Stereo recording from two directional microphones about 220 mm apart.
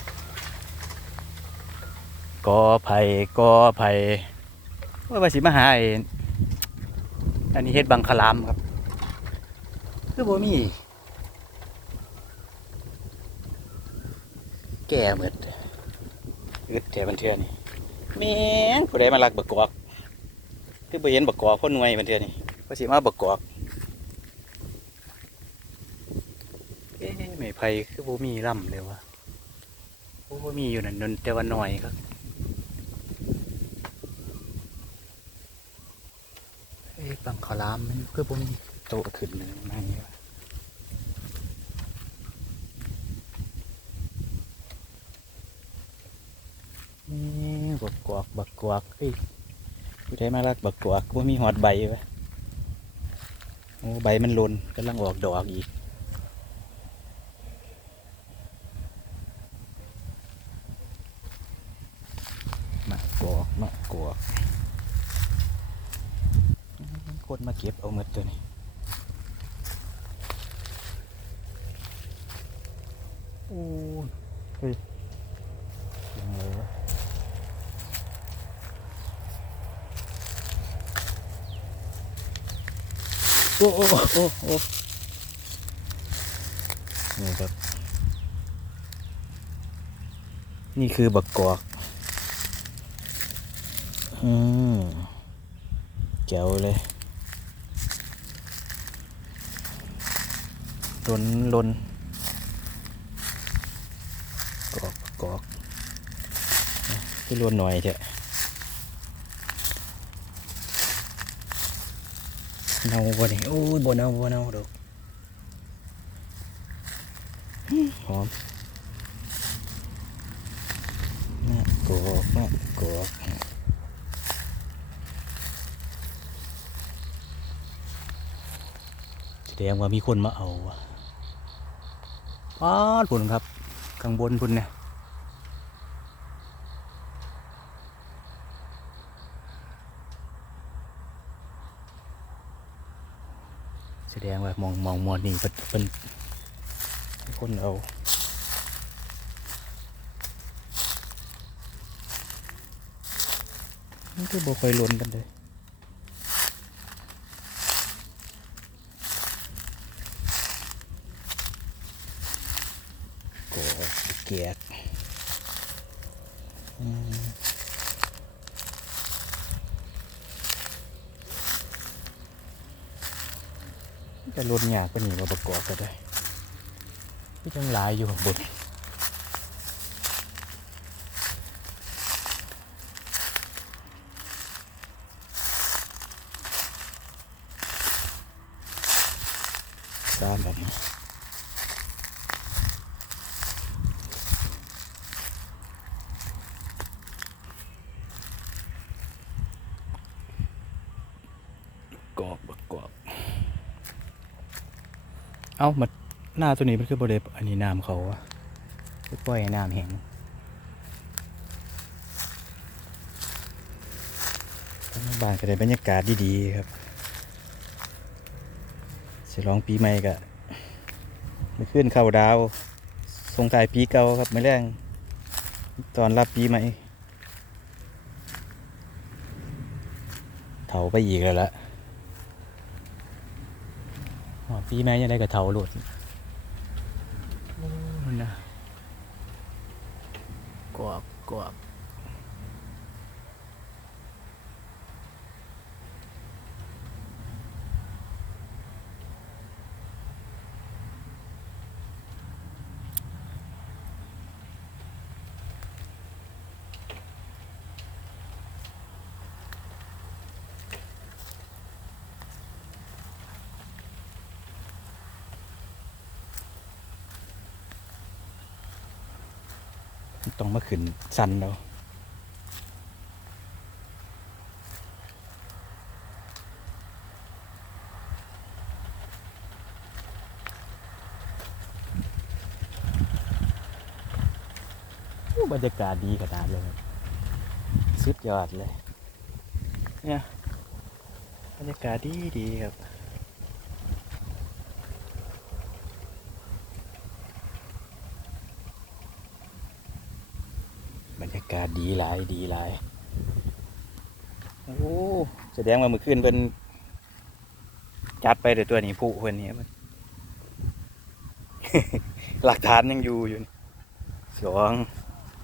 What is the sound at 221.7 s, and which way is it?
Speech, 35° left (ahead or behind).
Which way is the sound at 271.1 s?
30° left (ahead or behind).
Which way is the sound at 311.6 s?
10° left (ahead or behind).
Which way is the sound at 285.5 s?
20° left (ahead or behind).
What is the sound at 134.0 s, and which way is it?
Speech, 10° left (ahead or behind).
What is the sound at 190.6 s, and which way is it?
Speech, 20° left (ahead or behind).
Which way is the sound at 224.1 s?
20° left (ahead or behind).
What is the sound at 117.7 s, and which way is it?
Speech, 35° left (ahead or behind).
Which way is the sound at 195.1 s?
Centre (ahead or behind).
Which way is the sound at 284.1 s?
10° left (ahead or behind).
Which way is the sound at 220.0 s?
40° left (ahead or behind).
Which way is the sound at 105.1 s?
15° left (ahead or behind).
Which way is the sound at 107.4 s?
30° left (ahead or behind).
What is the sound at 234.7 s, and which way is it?
Speech, 25° left (ahead or behind).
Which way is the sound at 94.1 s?
20° left (ahead or behind).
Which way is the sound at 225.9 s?
35° left (ahead or behind).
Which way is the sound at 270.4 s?
30° left (ahead or behind).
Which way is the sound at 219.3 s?
40° left (ahead or behind).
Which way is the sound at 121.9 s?
40° left (ahead or behind).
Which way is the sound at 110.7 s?
Centre (ahead or behind).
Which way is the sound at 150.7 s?
20° left (ahead or behind).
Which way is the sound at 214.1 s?
10° left (ahead or behind).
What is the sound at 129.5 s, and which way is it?
Speech, 30° left (ahead or behind).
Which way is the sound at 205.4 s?
5° left (ahead or behind).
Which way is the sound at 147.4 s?
25° left (ahead or behind).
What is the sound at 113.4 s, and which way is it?
Speech, 45° left (ahead or behind).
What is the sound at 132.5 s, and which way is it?
Speech, 25° left (ahead or behind).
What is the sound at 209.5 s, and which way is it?
Speech, 15° left (ahead or behind).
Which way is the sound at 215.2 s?
35° left (ahead or behind).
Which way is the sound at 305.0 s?
40° left (ahead or behind).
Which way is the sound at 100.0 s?
Centre (ahead or behind).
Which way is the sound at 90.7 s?
10° left (ahead or behind).